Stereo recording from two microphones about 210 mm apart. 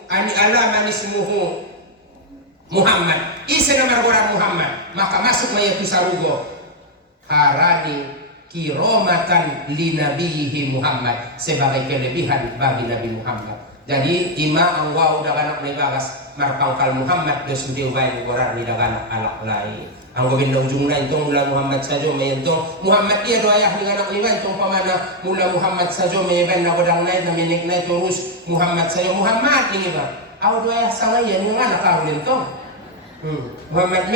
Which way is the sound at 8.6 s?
50° right (ahead or behind).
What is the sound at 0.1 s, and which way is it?
A man's voice, 50° right (ahead or behind).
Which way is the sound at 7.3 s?
50° right (ahead or behind).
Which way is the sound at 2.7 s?
50° right (ahead or behind).